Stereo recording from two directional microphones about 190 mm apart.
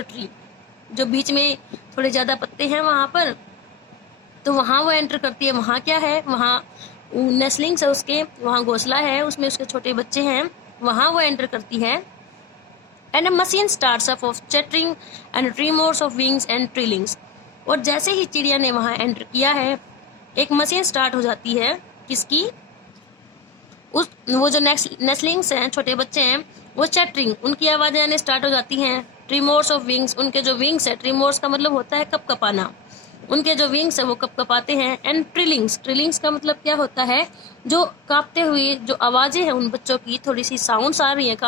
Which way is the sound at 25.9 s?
40° left (ahead or behind).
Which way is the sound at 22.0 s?
10° left (ahead or behind).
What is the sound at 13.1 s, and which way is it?
A woman's voice, 15° left (ahead or behind).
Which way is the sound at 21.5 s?
35° left (ahead or behind).